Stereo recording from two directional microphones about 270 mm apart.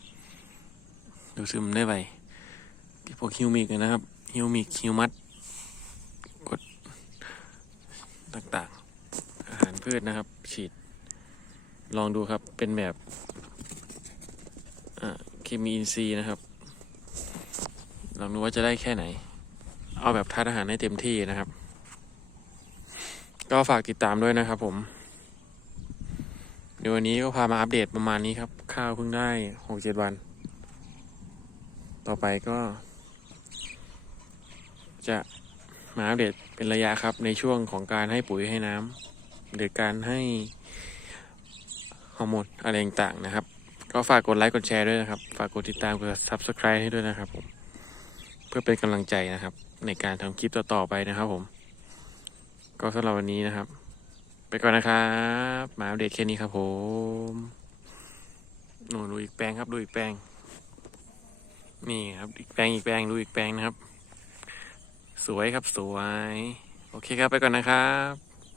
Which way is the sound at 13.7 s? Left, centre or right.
Left.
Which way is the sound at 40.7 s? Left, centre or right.
Centre.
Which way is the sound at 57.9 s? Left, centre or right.
Centre.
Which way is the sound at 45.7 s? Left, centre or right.
Centre.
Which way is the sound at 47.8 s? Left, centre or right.
Centre.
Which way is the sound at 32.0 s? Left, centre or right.
Centre.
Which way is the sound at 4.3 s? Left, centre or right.
Centre.